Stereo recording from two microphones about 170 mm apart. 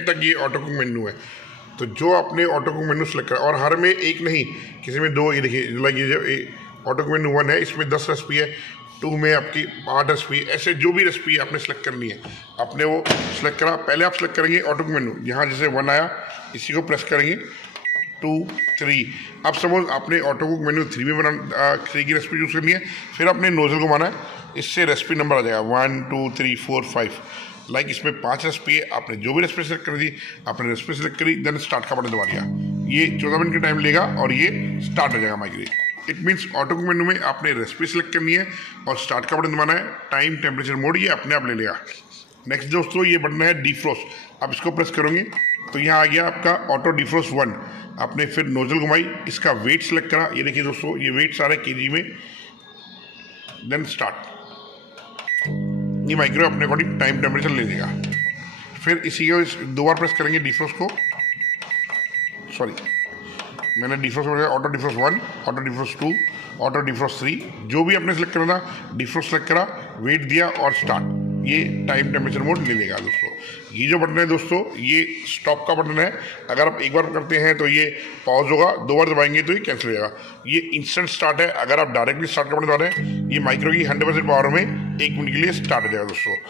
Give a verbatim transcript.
तक ये auto cook menu है। तो जो आपने ऑटो कुक मेन्यू सेलेक्ट करा, और हर में एक नहीं, किसी में दो, ये देखिए लाइक ये जो ऑटो कुक मेन्यू वन है इसमें दस रेसिपी है, टू में आपकी आठ रेसिपी, ऐसे जो भी रेसिपी आपने सेलेक्ट करनी है आपने वो सेलेक्ट करा। पहले आप सेलेक्ट करेंगे ऑटो कुक मेन्यू, यहाँ जैसे वन आया इसी को प्रेस करेंगे, टू थ्री। अब सपोज आपने ऑटो कुक मेन्यू थ्री में बना थ्री की रेसिपी चूज़ करनी है, फिर आपने नोजल को माना है, इससे रेसिपी नंबर आ जाएगा one two three four five. Like इसमें पांच रेसिपी है, आपने जो भी रेसिपी सेलेक्ट कर दी आपने रेसिपी सेलेक्ट करी, देन स्टार्ट का बटन दबा दिया, ये चौदह मिनट का टाइम लेगा और ये स्टार्ट हो जाएगा migrate. It means auto cook menu में आपने रेसिपी सेलेक्ट करनी है और स्टार्ट का बटन दबाना है, टाइम टेम्परेचर मोड ये अपने आप ले लेगा। नेक्स्ट दोस्तों ये बटन है डिफ्रोस्ट, आप इसको प्रेस करोगे तो यहाँ आ गया आपका ऑटो डिफ्रोस्ट वन। आपने फिर नोजल घुमाई, इसका वेट सेलेक्ट करा, ये देखिए दोस्तों ये वेट सारा केजी में, देन स्टार्ट। ये माइक्रो अपने अकॉर्डिंग टाइम टेम्परेचर ले लेगा। फिर इसी को दो बार प्रेस करेंगे डिफ्रोस्ट को, सॉरी मैंने defrost auto defrost one, auto defrost to, auto defrost three, जो भी आपने सेलेक्ट करना था डिफ्रोस्ट सेलेक्ट करा, वेट दिया और स्टार्ट। ये टाइम टेम्परेचर मोड ले लेगा दोस्तों। ये जो बटन है दोस्तों ये स्टॉप का बटन है, अगर आप एक बार करते हैं तो ये पॉज होगा, दो बार दबाएंगे तो ये कैंसिल हो जाएगा। ये इंस्टेंट स्टार्ट है, अगर आप डायरेक्टली स्टार्ट का बटन दबा रहे हैं ये माइक्रो की हंड्रेड परसेंट पावर में एक मिनट के लिए स्टार्ट हो जाएगा दोस्तों।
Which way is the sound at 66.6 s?
5° left (ahead or behind).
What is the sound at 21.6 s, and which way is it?
A man's voice, 5° left (ahead or behind).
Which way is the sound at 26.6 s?
Centre (ahead or behind).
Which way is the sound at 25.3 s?
Centre (ahead or behind).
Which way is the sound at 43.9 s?
10° left (ahead or behind).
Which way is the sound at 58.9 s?
5° left (ahead or behind).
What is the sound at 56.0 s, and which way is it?
A man's voice, 5° left (ahead or behind).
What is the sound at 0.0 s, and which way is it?
A man's voice, 10° left (ahead or behind).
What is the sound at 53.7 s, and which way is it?
A man's voice, 10° left (ahead or behind).